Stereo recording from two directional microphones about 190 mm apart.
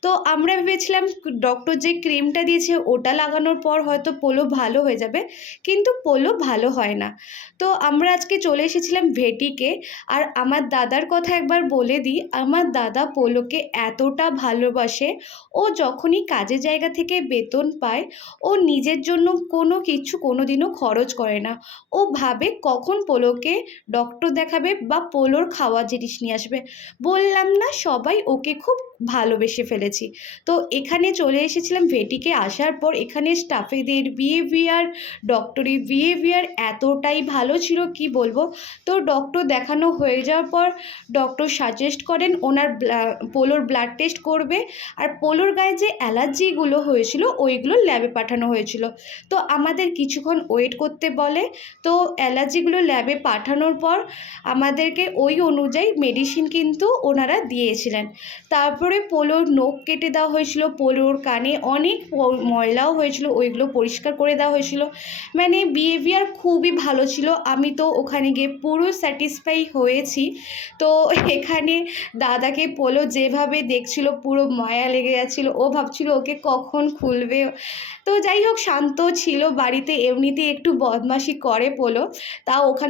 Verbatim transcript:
তো আমরা ভেবেছিলাম ডক্টর যে ক্রিমটা দিয়েছে ওটা লাগানোর পর হয়তো প্রলব ভালো হয়ে যাবে, কিন্তু প্রলব ভালো হয় না। তো আমরা আজকে চলে এসেছিলাম ভেটিকে। আর আমার দাদার কথা একবার বলে দিই, আমার দাদা প্রলবকে এতটা ভালোবাসে, ও যখনই কাজের জায়গা থেকে বেতন পায় ও নিজের জন্য কোনো কিছু কোনো দিনও খরচ করে না। ও ভাবে কখন প্রলবকে ডক্টর দেখাবে বা প্রলবর খাওয়া জিনিস নিয়ে আসবে। বললাম না সবাই ওকে খুব ভালোবেসে ফেলেছি। তো এখানে চলে এসেছিলাম ভেটিকে। আসার পর এখানে স্টাফেদের বিহেভিয়ার, ডক্টরের বিহেভিয়ার এতটাই ভালো ছিল কি বলবো। তো ডক্টর দেখানো হয়ে যাওয়ার পর ডক্টর সাজেস্ট করেন ওনার প্রলবর ব্লাড টেস্ট করবে, আর প্রলবর গায়ে যে অ্যালার্জিগুলো হয়েছিল ওইগুলো ল্যাবে পাঠানো হয়েছিল। তো আমাদের কিছুক্ষণ ওয়েট করতে বলে। তো অ্যালার্জিগুলো ল্যাবে পাঠানোর পর আমাদেরকে ওই অনুযায়ী মেডিসিন কিন্তু ওনারা দিয়েছিলেন। তারপরে প্রলবর নখ কেটে দেওয়া হয়েছিল, প্রলবর কানে অনেক ময়লাও হয়েছিল, ওইগুলো পরিষ্কার করে দেওয়া হয়েছিল। মানে বিহেভিয়ার খুবই ভালো ছিল। আমি তো ওখানে গিয়ে পুরো স্যাটিসফাই হয়েছি। তো এখানে দাদাকে প্রলব যেভাবে দেখছিল পুরো মায়া লেগে যাচ্ছিল, ও ভাবছিল ওকে কখন খুলবে। তো যাই হোক শান্ত ছিল বাড়িতে, এমনিতে একটু বদমাশি করে প্রলব, তাও ওখানে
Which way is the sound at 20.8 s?
35° left (ahead or behind).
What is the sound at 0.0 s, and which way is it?
A woman's voice, 35° left (ahead or behind).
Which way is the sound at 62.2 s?
35° left (ahead or behind).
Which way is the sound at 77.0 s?
40° left (ahead or behind).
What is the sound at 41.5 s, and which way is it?
Speech, 35° left (ahead or behind).